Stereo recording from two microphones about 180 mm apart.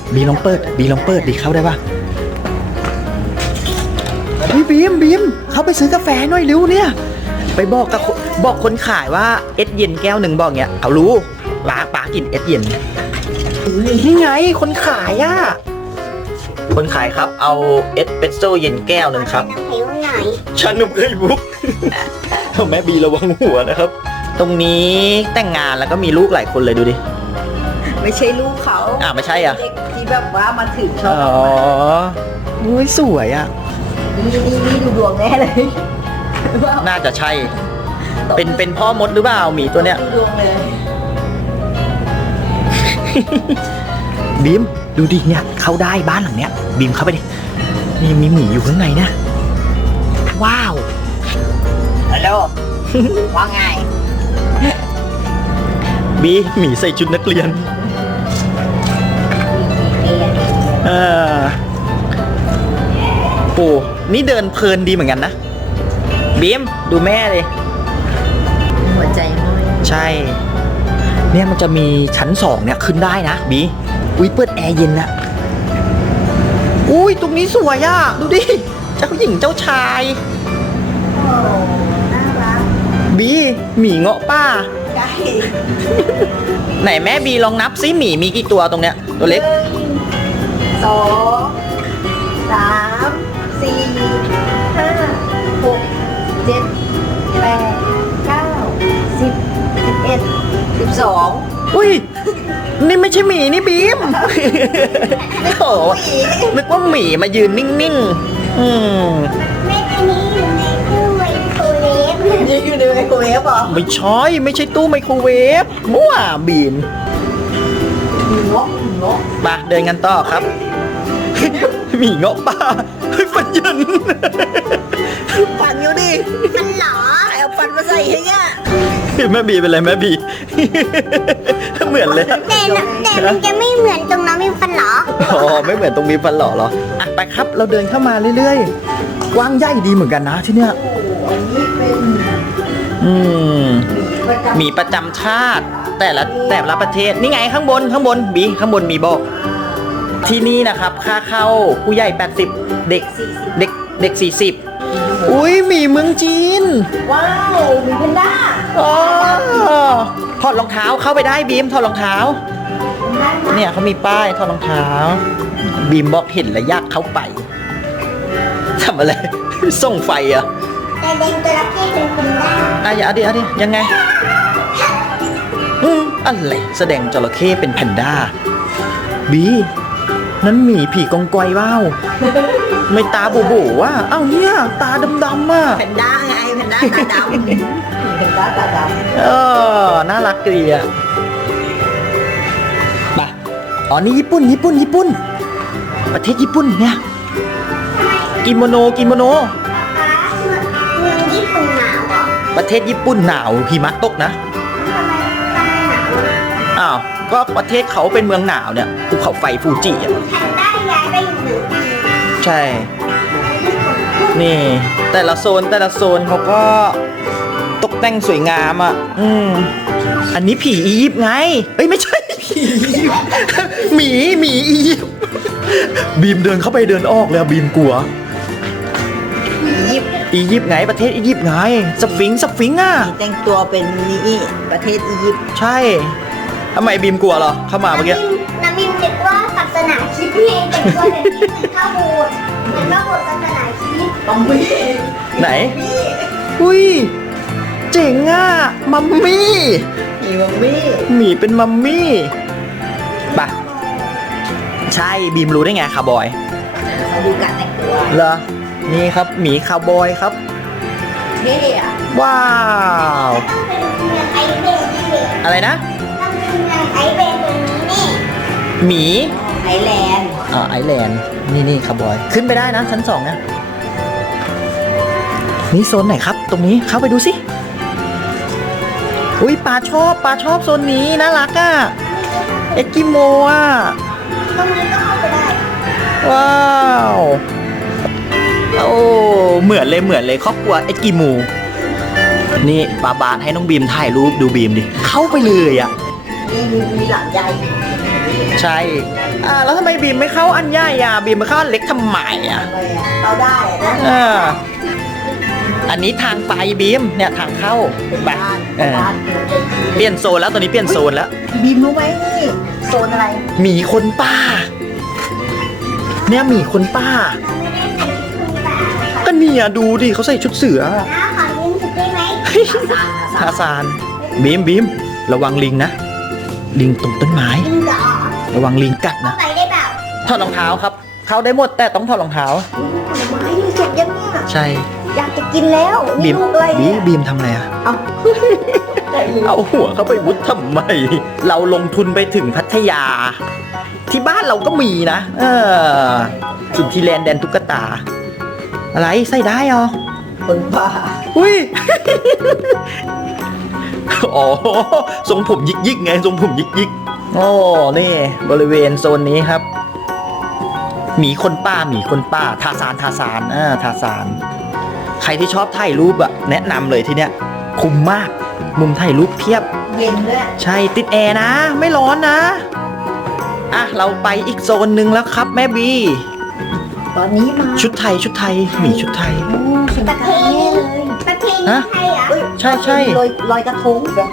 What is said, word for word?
บีลองเปิดบีลองเปิดดิเข้าได้ปะพี่บีมบีมเขาไปซื้อกาแฟหน่อยเร็วเนี่ยไปบอกกับบอกคนขายว่าเอสเย็นแก้วหนึ่งบอกเงี้ยเขารู้ป้าป้ากินเอสเย็นนี่ไงคนขายอ่ะคนขายครับเอาเอสเปรสโซ่เย็นแก้วหนึ่งครับชานมไข่มุกแม่บีระวังหัวนะครับตรงนี้แต่งงานแล้วก็มีลูกหลายคนเลยดูดิไม่ใช่ลูกเขาอ่าไม่ใช่อ่ะเด็กที่แบบว่ามาถึงชอบอ๋ออุ้ยสวยอ่ะนี่นี่นี่ดูดวงแน่เลยน่าจะใช่เป็นเป็นพ่อมดหรือเปล่าหมีตัวเนี้ยดูดวงเลยบีมดูดิเนี่ยเข้าได้บ้านหลังเนี้ยบีมเข้าไปดิมีมีหมีอยู่ข้างในนะว้าวฮัลโหลว่าไงบีหมีใส่ชุดนักเรียนเออโอ้นี่เดินเพลินดีเหมือนกันนะบีมดูแม่เลยหัวใจห้อยใช่เนี่ยมันจะมีชั้นสองเนี่ยขึ้นได้นะบีอุ้ยเปิดแอร์เย็นนะอุ้ยตรงนี้สวยอ่ะดูดิเจ้าหญิงเจ้าชายโอ้น่ารักบีหมีเงาะป้าใช่ไหนแม่บีลองนับซิหมีมีกี่ตัวตรงเนี้ยตัวเล็กสองสามสี่ห้าหกเจ็ดแปดเก้าสิบสิบเอ็ดสิบสองอุ้ยนี่ไม่ใช่หมีนี่บีมโอ้นึกว่าหมีมายืนนิ่งๆอืมไม่อันนี้อยู่ในตู้ไมโครเวฟนี่อยู่ในไมโครเวฟเหรอไม่ใช่ไม่ใช่ตู้ไมโครเวฟมั่วบีมเงาะเงาะมาเดินกันต่อครับหมีเงาะป่าเฮ้ยฟันยันฟันอยู่ดิฟันหรอเอาฟันมาใส่ให้เนี่ยแม่บีเป็นไรแม่บีเหมือนเลยแต่แต่มันจะไม่เหมือนตรงน้ำมีฟันหรออ๋อไม่เหมือนตรงมีฟันหรอเหรออ่ะไปครับเราเดินเข้ามาเรื่อยๆกว้างใหญ่ดีเหมือนกันนะที่เนี้ยอืมมีประจำชาติแต่ละแต่ละประเทศนี่ไงข้างบนข้างบนบีข้างบนมีบอกที่นี่นะครับค่าเข้าผู้ใหญ่แปดสิบเด็กเด็กเด็กสี่สิบอุ้ยหมีเมืองจีนว้าวหมีแพนด้าอ๋อถอดรองเท้าเข้าไปได้บีมถอดรองเท้าเนี่ยเขามีป้ายถอดรองเท้าบีมบอกเห็นแล้วยากเข้าไปทำอะไรส่งไฟอ่ะแต่เด็กตัวเล็กเป็นแพนด้าอ่ะอย่าเอาดิเอาดิยังไงอืมอะไรแสดงจระเข้เป็นแพนด้าบีนั้นหมีผีกองกอยว้าวไม่ตาโบโบว่ะเอ้าเนี่ยตาดำๆอ่ะแพนด้าไงแพนด้าตาดำแพนด้าตาดำเออน่ารักดีอ่ะมาอ๋อนี่ญี่ปุ่นญี่ปุ่นญี่ปุ่น ประเทศญี่ปุ่นเนี่ยกิโมโนกิโมโนญี่ปุ่นหนาวเหรอประเทศญี่ปุ่นหนาวหิมะตกนะอ้าวก็ประเทศเขาเป็นเมืองหนาวเนี่ยภูเขาไฟฟูจิอ่ะได้ย้ายไปอยู่เหนือใช่นี่แต่ละโซนแต่ละโซนเขาก็ตกแต่งสวยงามอ่ะอืมอันนี้ผีอียิปต์ไงเอ้ยไม่ใช่ผีหมีหมีอียิปต์บีมเดินเข้าไปเดินออกแล้วบีมกลัวอียิปต์อียิปต์ไงประเทศอียิปต์ไงสฟิงค์สฟิงค์อ่ะแต่งตัวเป็นนี่ประเทศอียิปต์ใช่ทำไมบีมกลัวเหรอเข้ามาเมื่อกี้น้ำบีมนึกว่าศาสนาคริสต์นี่แต่งตัวแบบนี้เหมือนข้าวโพดเหมือนข้าวโพดศาสนาคริสต์มัมมี่ไหนอุ้ยเจ๋งอ่ะมัมมี่มีมัมมี่หมีเป็นมัมมี่ปะใช่บีมรู้ได้ไงคาวบอยเขาดูการแต่งตัวเหรอนี่ครับหมีคาวบอยครับเท่อะว้าวอะไรนะไอเบนตรงนี้นี่หมีไอแลนด์อ่าไอแลนด์นี่นี่คาวบอยขึ้นไปได้นะชั้นสองนะนี่โซนไหนครับตรงนี้เข้าไปดูสิอุ้ยปลาชอบปลาชอบโซนนี้น่ารักอ่ะเอ็กกิโมอ่ะตรงนี้ก็เข้าไปได้ว้าวโอ้เหมือนเลยเหมือนเลยครอบครัวเอ็กกิโมนี่ปลาบาทให้น้องบีมถ่ายรูปดูบีมดิเข้าไปเลยอ่ะมีหลังใหญ่ใช่อ่าแล้วทำไมบีมไม่เข้าอันใหญ่อ่ะบีมไม่เข้าเล็กทำไมอ่ะเข้าได้อ่าอันนี้ทางไปบีมเนี่ยทางเข้าไปเออเปลี่ยนโซนแล้วตอนนี้เปลี่ยนโซนแล้วบีมรู้ไหมนี่โซนอะไรหมีคนป่าเนี่ยหมีคนป่าก็เนี่ยดูดิเขาใส่ชุดเสือขอลิงสุดได้ไหมทาซานบีมบีมระวังลิงนะลิงตรงต้นไม้ระวังลิงกัดนะไปได้เปล่าถอดรองเท้าครับเข้าได้หมดแต่ต้องถอดรองเท้าผลไม้นี่สุกยังเนี่ยใช่อยากจะกินแล้วบีมบีมบีมทำอะไรอ่ะเอาเอาหัวเข้าไปวุ้ดทำไมเราลงทุนไปถึงพัทยาที่บ้านเราก็มีนะเออสุนทรีแลนด์แดนตุ๊กตาอะไรใส่ได้เหรอคนบ้าอุ้ยอ๋อทรงผมยิกยิกไงทรงผมยิกยิกโอ้นี่บริเวณโซนนี้ครับหมีคนป่าหมีคนป่าทาซานทาซานอ่าทาซานใครที่ชอบถ่ายรูปอะแนะนำเลยที่เนี้ยคุ้มมากมุมถ่ายรูปเพียบเย็นด้วยใช่ติดแอร์นะไม่ร้อนนะอ่ะเราไปอีกโซนหนึ่งแล้วครับแม่บีตอนนี้มาชุดไทยชุดไทยหมีชุดไทยประเทศเลยประเทศไทยอ่ะใช่ใช่ลอยลอยกระทง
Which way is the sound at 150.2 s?
10° left (ahead or behind).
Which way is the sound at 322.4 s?
5° left (ahead or behind).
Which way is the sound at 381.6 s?
5° left (ahead or behind).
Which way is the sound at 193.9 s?
15° left (ahead or behind).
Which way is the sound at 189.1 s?
Centre (ahead or behind).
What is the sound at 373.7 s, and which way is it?
Speech, centre (ahead or behind).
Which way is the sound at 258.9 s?
Centre (ahead or behind).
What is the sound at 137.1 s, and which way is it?
Music, 10° left (ahead or behind).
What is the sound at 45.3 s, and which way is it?
Speech, 10° right (ahead or behind).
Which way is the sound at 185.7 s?
65° left (ahead or behind).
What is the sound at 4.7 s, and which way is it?
Speech, 5° right (ahead or behind).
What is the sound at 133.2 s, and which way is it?
Speech, 10° left (ahead or behind).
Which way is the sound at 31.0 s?
5° right (ahead or behind).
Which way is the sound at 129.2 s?
5° left (ahead or behind).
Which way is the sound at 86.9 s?
Centre (ahead or behind).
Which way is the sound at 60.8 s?
Centre (ahead or behind).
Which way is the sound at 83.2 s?
20° left (ahead or behind).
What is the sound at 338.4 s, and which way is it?
Music, 5° left (ahead or behind).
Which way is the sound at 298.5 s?
Centre (ahead or behind).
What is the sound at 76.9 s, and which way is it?
Speech, centre (ahead or behind).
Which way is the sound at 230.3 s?
5° left (ahead or behind).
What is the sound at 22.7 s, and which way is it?
Speech, 30° left (ahead or behind).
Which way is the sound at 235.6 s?
Centre (ahead or behind).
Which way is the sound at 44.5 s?
5° right (ahead or behind).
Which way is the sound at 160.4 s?
15° left (ahead or behind).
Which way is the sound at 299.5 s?
20° left (ahead or behind).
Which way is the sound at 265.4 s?
5° left (ahead or behind).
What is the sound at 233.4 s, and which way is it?
Speech, 30° right (ahead or behind).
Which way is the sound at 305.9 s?
5° left (ahead or behind).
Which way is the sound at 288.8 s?
Centre (ahead or behind).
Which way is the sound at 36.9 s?
5° left (ahead or behind).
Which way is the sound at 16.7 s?
10° left (ahead or behind).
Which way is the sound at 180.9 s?
10° left (ahead or behind).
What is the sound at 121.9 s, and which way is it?
Speech, 5° left (ahead or behind).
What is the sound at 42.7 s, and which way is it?
Music, 5° left (ahead or behind).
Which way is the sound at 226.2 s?
Centre (ahead or behind).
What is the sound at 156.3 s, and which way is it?
Speech, 15° left (ahead or behind).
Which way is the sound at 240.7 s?
Centre (ahead or behind).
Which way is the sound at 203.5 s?
Centre (ahead or behind).